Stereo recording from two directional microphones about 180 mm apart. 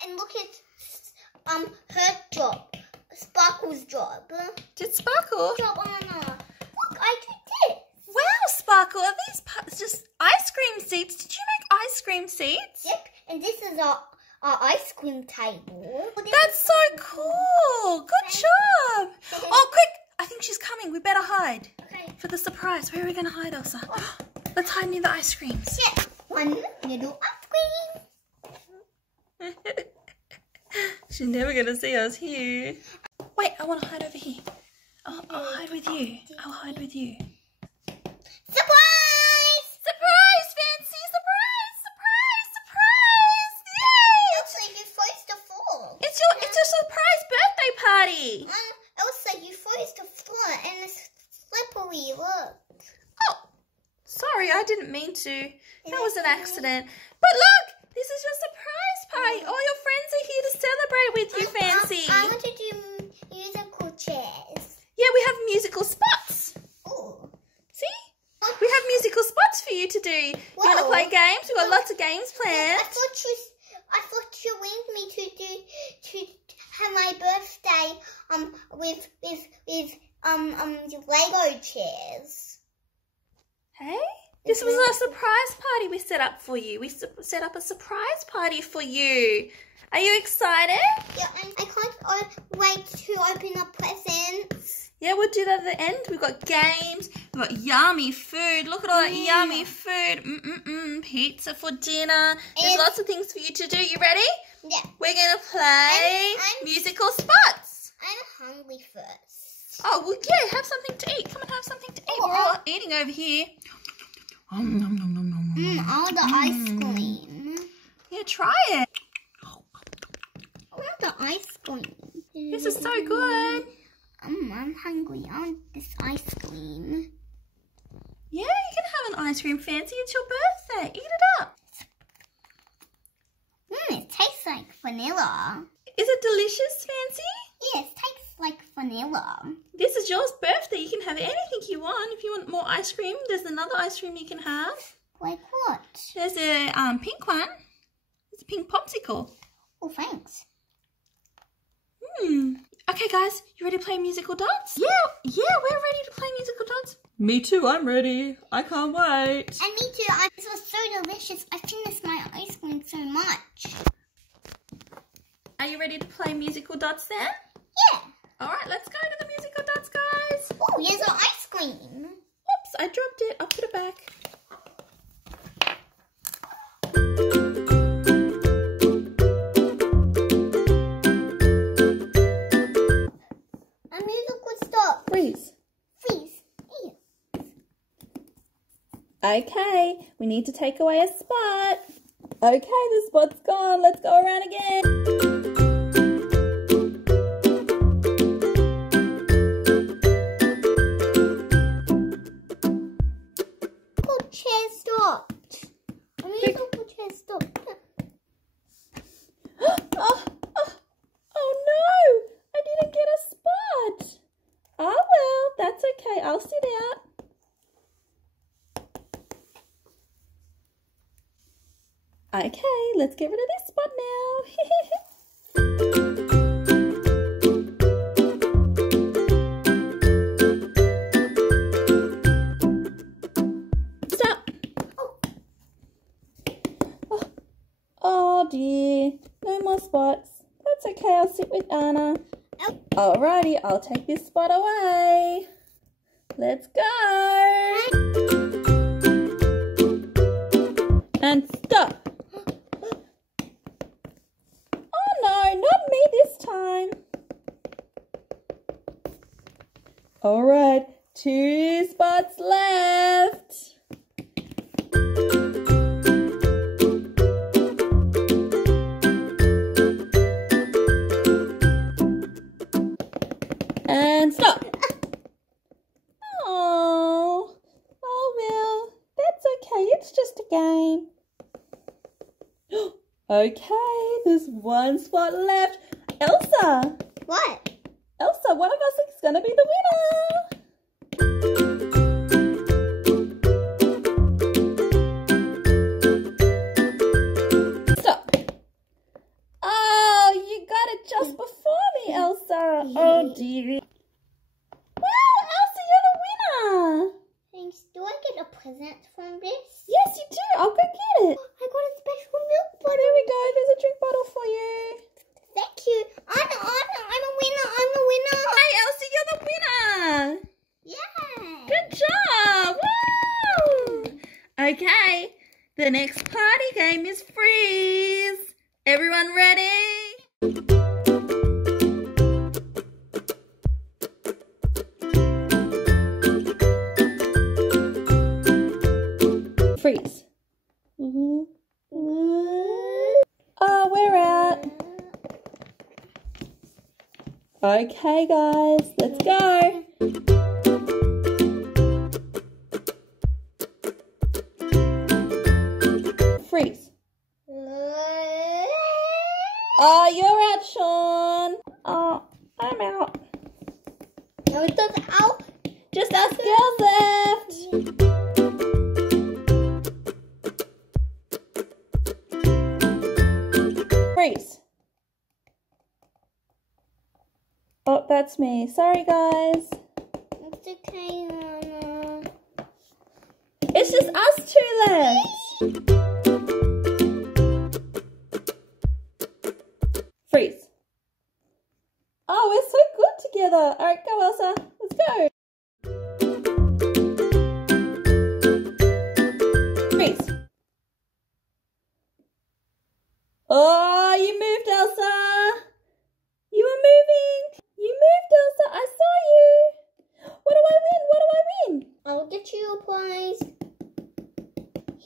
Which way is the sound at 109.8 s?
5° left (ahead or behind).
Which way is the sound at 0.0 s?
65° right (ahead or behind).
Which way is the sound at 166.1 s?
75° left (ahead or behind).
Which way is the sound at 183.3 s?
5° left (ahead or behind).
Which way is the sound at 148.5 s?
Centre (ahead or behind).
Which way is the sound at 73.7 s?
50° right (ahead or behind).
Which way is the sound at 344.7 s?
20° left (ahead or behind).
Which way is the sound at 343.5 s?
10° right (ahead or behind).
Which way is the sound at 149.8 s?
45° right (ahead or behind).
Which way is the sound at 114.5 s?
5° left (ahead or behind).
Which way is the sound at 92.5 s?
50° right (ahead or behind).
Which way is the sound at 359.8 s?
5° right (ahead or behind).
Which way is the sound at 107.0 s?
5° left (ahead or behind).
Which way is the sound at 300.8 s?
25° right (ahead or behind).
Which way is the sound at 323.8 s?
20° right (ahead or behind).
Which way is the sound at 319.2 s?
Centre (ahead or behind).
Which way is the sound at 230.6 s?
Centre (ahead or behind).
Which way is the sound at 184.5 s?
15° left (ahead or behind).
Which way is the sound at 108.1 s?
60° right (ahead or behind).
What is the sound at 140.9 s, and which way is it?
A woman's voice, 5° left (ahead or behind).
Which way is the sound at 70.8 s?
5° left (ahead or behind).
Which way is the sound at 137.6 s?
45° right (ahead or behind).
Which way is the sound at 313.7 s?
5° right (ahead or behind).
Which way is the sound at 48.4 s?
50° right (ahead or behind).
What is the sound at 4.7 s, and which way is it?
Speech, centre (ahead or behind).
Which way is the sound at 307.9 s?
30° right (ahead or behind).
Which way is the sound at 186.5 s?
5° left (ahead or behind).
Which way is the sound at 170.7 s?
55° right (ahead or behind).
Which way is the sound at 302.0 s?
Centre (ahead or behind).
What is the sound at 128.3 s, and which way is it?
Speech, 5° left (ahead or behind).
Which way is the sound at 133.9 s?
50° right (ahead or behind).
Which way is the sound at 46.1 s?
5° left (ahead or behind).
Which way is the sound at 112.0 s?
45° right (ahead or behind).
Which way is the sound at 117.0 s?
45° right (ahead or behind).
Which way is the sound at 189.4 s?
10° right (ahead or behind).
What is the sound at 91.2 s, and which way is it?
Child singing, 40° right (ahead or behind).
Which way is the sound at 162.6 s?
20° right (ahead or behind).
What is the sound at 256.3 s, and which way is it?
Knock, 10° right (ahead or behind).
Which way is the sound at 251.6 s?
Centre (ahead or behind).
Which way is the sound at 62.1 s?
50° right (ahead or behind).